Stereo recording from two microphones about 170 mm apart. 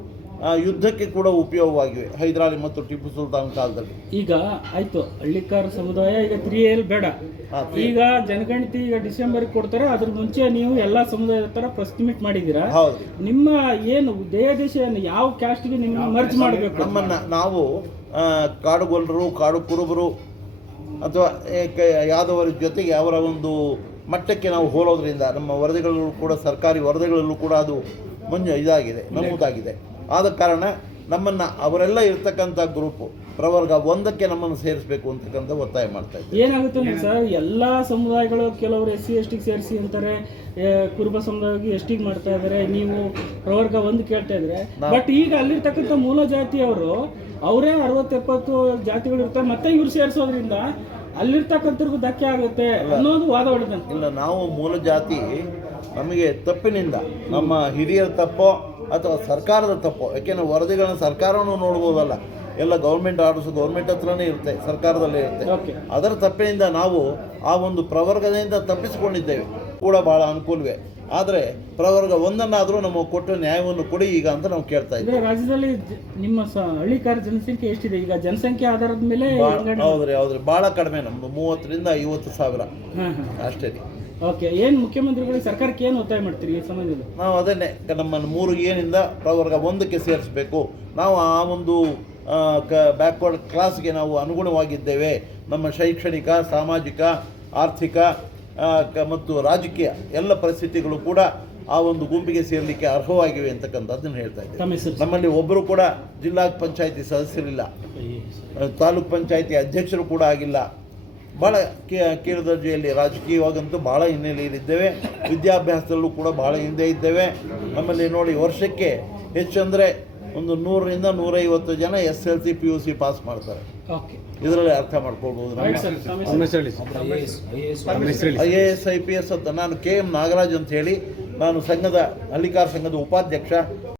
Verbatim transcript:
ಯುದ್ಧಕ್ಕೆ ಕೂಡ ಉಪಯೋಗವಾಗಿವೆ ಹೈದರಾಲಿ ಮತ್ತು ಟಿಪ್ಪು ಸುಲ್ತಾನ್ ಕಾಲದಲ್ಲಿ. ಈಗ ಆಯಿತು, ಹಳ್ಳಿಕಾರ ಸಮುದಾಯ ಈಗ ತ್ರೀ ಎಲ್ ಬೇಡ, ಈಗ ಜನಗಣತಿ ಈಗ ಡಿಸೆಂಬರ್ ಕೊಡ್ತಾರೆ, ಅದ್ರ ಮುಂಚೆ ನೀವು ಎಲ್ಲ ಸಮುದಾಯದ ಥರ ಪ್ರೆಸ್ ಮೀಟ್ ಮಾಡಿದ್ದೀರಾ. ನಿಮ್ಮ ಏನು ದೇಶ ಯಾವ ಕ್ಯಾಸ್ಟ್ಗೆ ನಿಮ್ಮ ಮರ್ಜ್ ಮಾಡಬೇಕು? ನಮ್ಮನ್ನು ನಾವು ಕಾಡುಗೊಲ್ಲರು, ಕಾಡು ಕುರುಬರು ಅಥವಾ ಯಾದವರ ಜೊತೆಗೆ ಅವರ ಒಂದು ಮಟ್ಟಕ್ಕೆ ನಾವು ಹೋಲೋದ್ರಿಂದ ನಮ್ಮ ವರದಿಗಳಲ್ಲೂ ಕೂಡ ಸರ್ಕಾರಿ ವರದಿಗಳಲ್ಲೂ ಕೂಡ ಅದು ಮಂಜು ಇದಾಗಿದೆ, ನಮೂದಾಗಿದೆ. ಆದ ಕಾರಣ ನಮ್ಮನ್ನು ಅವರೆಲ್ಲ ಇರ್ತಕ್ಕಂಥ ಗ್ರೂಪು ಪ್ರವರ್ಗ ಒಂದಕ್ಕೆ ನಮ್ಮನ್ನು ಸೇರಿಸಬೇಕು ಅಂತಕ್ಕಂಥ ಒತ್ತಾಯ ಮಾಡ್ತಾ ಇದ್ದೀವಿ. ಏನಾಗುತ್ತೆ ಸರ್, ಎಲ್ಲ ಸಮುದಾಯಗಳು ಕೆಲವರು ಎಸ್ ಸಿ ಎಸ್ ಟಿಗೆ ಸೇರಿಸಿ ಅಂತಾರೆ, ಕುರುಬ ಸಮುದಾಯಕ್ಕೆ ಎಸ್ ಟಿಗೆ ಮಾಡ್ತಾ ಇದ್ದಾರೆ, ನೀವು ಪ್ರವರ್ಗ ಒಂದು ಕೇಳ್ತಾ ಇದ್ರೆ. ಬಟ್ ಈಗ ಅಲ್ಲಿರ್ತಕ್ಕಂಥ ಮೂಲ ಜಾತಿಯವರು ಅವರೇ ಅರವತ್ತು ಎಪ್ಪತ್ತು ಜಾತಿಗಳು ಇರ್ತಾರೆ, ಮತ್ತೆ ಇವ್ರು ಸೇರಿಸೋದ್ರಿಂದ ಅಲ್ಲಿರ್ತಕ್ಕಂಥವ್ರಿಗೂ ಧಕ್ಕೆ ಆಗುತ್ತೆ ಅನ್ನೋದು ವಾದ ಹೊಡೆದಂತೆ. ಇಲ್ಲ, ನಾವು ಮೂಲ ಜಾತಿ ನಮಗೆ ತಪ್ಪಿನಿಂದ ನಮ್ಮ ಹಿರಿಯರ ತಪ್ಪೋ ಅಥವಾ ಸರ್ಕಾರದ ತಪ್ಪೋ, ಯಾಕೆಂದರೆ ವರದಿಗಳನ್ನ ಸರ್ಕಾರವನ್ನು ನೋಡ್ಬೋದಲ್ಲ, ಎಲ್ಲ ಗೌರ್ಮೆಂಟ್ ಆರ್ಡರ್ಸ್ ಗೌರ್ಮೆಂಟ್ ಹತ್ರನೇ ಇರುತ್ತೆ, ಸರ್ಕಾರದಲ್ಲೇ ಇರುತ್ತೆ. ಅದರ ತಪ್ಪಿನಿಂದ ನಾವು ಆ ಒಂದು ಪ್ರವರ್ಗದಿಂದ ತಪ್ಪಿಸಿಕೊಂಡಿದ್ದೇವೆ ಕೂಡ ಭಾಳ ಅನುಕೂಲವೇ. ಆದರೆ ಪ್ರವರ್ಗ ಒಂದನ್ನಾದರೂ ನಮಗೆ ಕೊಟ್ಟು ನ್ಯಾಯವನ್ನು ಕೊಡಿ ಈಗ ಅಂತ ನಾವು ಕೇಳ್ತಾ ಇದ್ದೀವಿ. ರಾಜ್ಯದಲ್ಲಿ ನಿಮ್ಮ ಹಳ್ಳಿಕಾರ ಜನಸಂಖ್ಯೆ ಎಷ್ಟಿದೆ ಈಗ? ಜನಸಂಖ್ಯೆ ಆಧಾರದ ಮೇಲೆ ಹೌದ್ರಿ ಹೌದ್ರಿ ಭಾಳ ಕಡಿಮೆ, ನಮ್ಮದು ಮೂವತ್ತರಿಂದ ಐವತ್ತು ಸಾವಿರ ಅಷ್ಟೇ ರೀ. ಓಕೆ, ಏನು ಮುಖ್ಯಮಂತ್ರಿಗಳಿಗೆ ಸರ್ಕಾರಕ್ಕೆ ಏನು ಒತ್ತಾಯ ಮಾಡ್ತೀರಿ ಈ ಸಂಬಂಧದಲ್ಲಿ? ನಾವು ಅದನ್ನೇ ನಮ್ಮನ್ನು ಮೂರು ಏನಿಂದ ಪ್ರವರ್ಗ ಒಂದಕ್ಕೆ ಸೇರಿಸಬೇಕು, ನಾವು ಆ ಒಂದು ಕ ಬ್ಯಾಕ್ವರ್ಡ್ ಕ್ಲಾಸ್ಗೆ ನಾವು ಅನುಗುಣವಾಗಿದ್ದೇವೆ, ನಮ್ಮ ಶೈಕ್ಷಣಿಕ ಸಾಮಾಜಿಕ ಆರ್ಥಿಕ ಮತ್ತು ರಾಜಕೀಯ ಎಲ್ಲ ಪರಿಸ್ಥಿತಿಗಳು ಕೂಡ ಆ ಒಂದು ಗುಂಪಿಗೆ ಸೇರಲಿಕ್ಕೆ ಅರ್ಹವಾಗಿವೆ ಅಂತಕ್ಕಂಥದ್ದನ್ನು ಹೇಳ್ತಾ ಇದ್ದೇವೆ. ನಮ್ಮಲ್ಲಿ ಒಬ್ಬರು ಕೂಡ ಜಿಲ್ಲಾ ಪಂಚಾಯಿತಿ ಸದಸ್ಯರಿಲ್ಲ, ತಾಲೂಕ್ ಪಂಚಾಯಿತಿ ಅಧ್ಯಕ್ಷರು ಕೂಡ ಆಗಿಲ್ಲ. ಭಾಳ ಕೀಳು ದರ್ಜೆಯಲ್ಲಿ ರಾಜಕೀಯವಾಗಂತೂ ಭಾಳ ಹಿನ್ನೆಲೆಯಲ್ಲಿದ್ದೇವೆ, ವಿದ್ಯಾಭ್ಯಾಸದಲ್ಲೂ ಕೂಡ ಭಾಳ ಹಿಂದೆ ಇದ್ದೇವೆ. ನಮ್ಮಲ್ಲಿ ನೋಡಿ ವರ್ಷಕ್ಕೆ ಹೆಚ್ಚಂದರೆ ಒಂದು ನೂರರಿಂದ ನೂರೈವತ್ತು ಜನ S L C P U C pass ಮಾಡ್ತಾರೆ. ಇದರಲ್ಲಿ ಅರ್ಥ ಮಾಡ್ಕೊಳ್ಬೋದು. I A S I P S ಅಂತ ನಾನು ಕೆ ಎಂ ನಾಗರಾಜ್ ಅಂತ ಹೇಳಿ, ನಾನು ಸಂಘದ ಹಳ್ಳಿಕಾರ ಸಂಘದ ಉಪಾಧ್ಯಕ್ಷ.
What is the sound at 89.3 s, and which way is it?
A man's voice, 40° left (ahead or behind).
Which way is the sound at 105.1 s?
50° left (ahead or behind).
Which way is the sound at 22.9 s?
40° left (ahead or behind).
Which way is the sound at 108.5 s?
40° left (ahead or behind).